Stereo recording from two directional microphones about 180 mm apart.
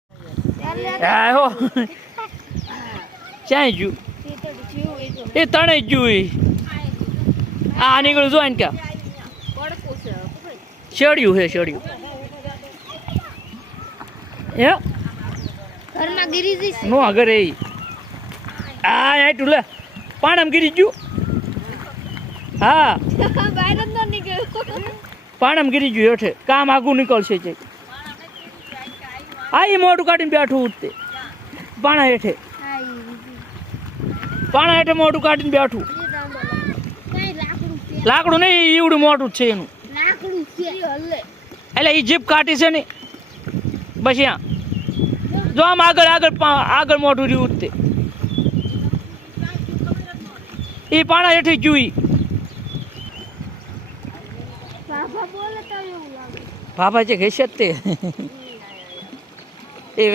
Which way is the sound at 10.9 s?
Centre (ahead or behind).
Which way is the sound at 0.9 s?
10° right (ahead or behind).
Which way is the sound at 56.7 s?
10° right (ahead or behind).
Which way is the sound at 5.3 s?
5° left (ahead or behind).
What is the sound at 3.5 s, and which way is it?
Speech, centre (ahead or behind).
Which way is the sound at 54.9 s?
45° right (ahead or behind).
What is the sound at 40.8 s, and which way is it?
Speech, 65° left (ahead or behind).